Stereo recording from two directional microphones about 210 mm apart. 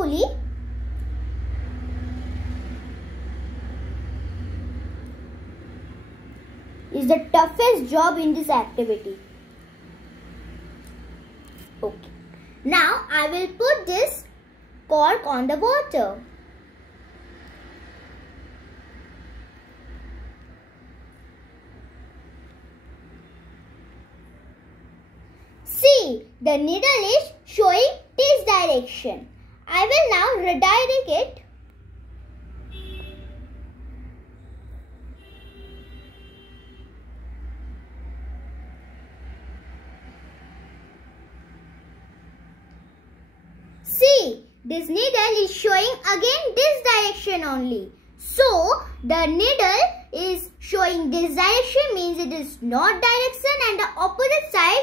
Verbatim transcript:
বলি is the toughest job in this activity? Okay. Now I will put this cork on the water. See, the needle is showing this direction. I will now redirect it. See, this needle is showing again this direction only. So, the needle is showing this direction means it is north direction and the opposite side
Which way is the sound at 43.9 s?
15° left (ahead or behind).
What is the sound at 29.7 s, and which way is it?
A child's voice, centre (ahead or behind).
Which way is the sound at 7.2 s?
Centre (ahead or behind).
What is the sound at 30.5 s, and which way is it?
A child's voice, 15° left (ahead or behind).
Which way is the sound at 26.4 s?
20° left (ahead or behind).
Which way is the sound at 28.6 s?
15° right (ahead or behind).